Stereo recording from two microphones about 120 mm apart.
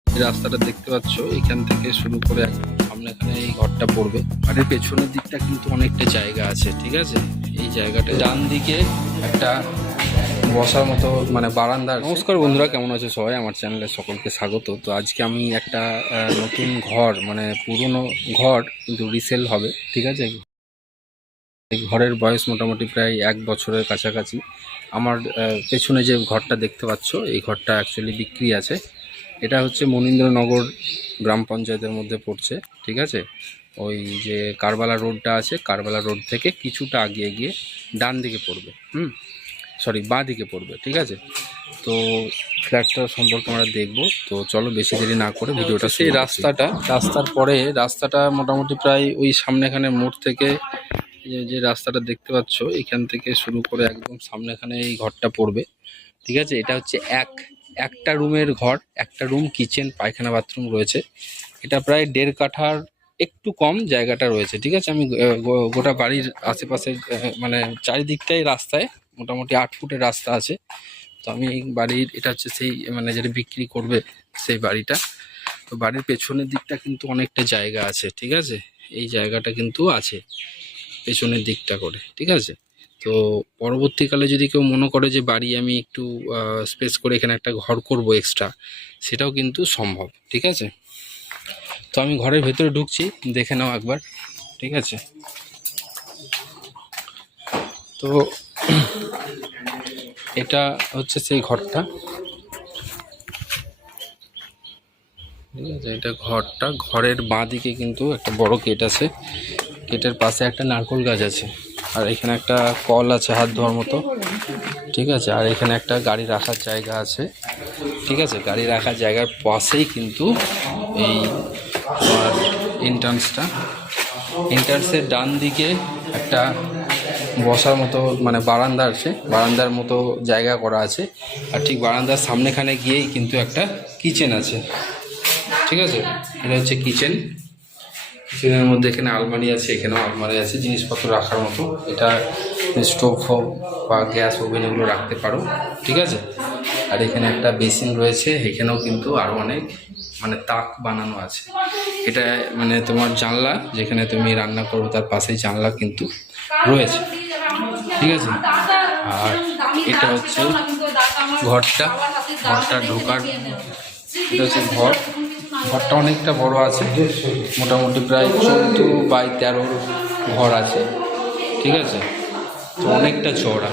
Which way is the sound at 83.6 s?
70° left (ahead or behind).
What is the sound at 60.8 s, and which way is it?
Speech, 40° left (ahead or behind).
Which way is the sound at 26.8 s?
20° left (ahead or behind).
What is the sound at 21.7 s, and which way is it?
Speech, centre (ahead or behind).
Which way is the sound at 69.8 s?
15° left (ahead or behind).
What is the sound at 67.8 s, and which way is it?
Speech, 45° left (ahead or behind).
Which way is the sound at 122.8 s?
15° left (ahead or behind).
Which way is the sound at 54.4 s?
25° left (ahead or behind).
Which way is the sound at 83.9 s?
90° left.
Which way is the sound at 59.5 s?
15° left (ahead or behind).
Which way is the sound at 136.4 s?
10° left (ahead or behind).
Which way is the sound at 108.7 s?
45° left (ahead or behind).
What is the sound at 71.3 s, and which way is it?
Speech, 20° left (ahead or behind).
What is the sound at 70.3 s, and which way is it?
Speech, 40° left (ahead or behind).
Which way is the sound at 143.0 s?
10° left (ahead or behind).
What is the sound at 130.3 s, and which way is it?
A man's voice, 25° left (ahead or behind).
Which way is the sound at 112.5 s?
Centre (ahead or behind).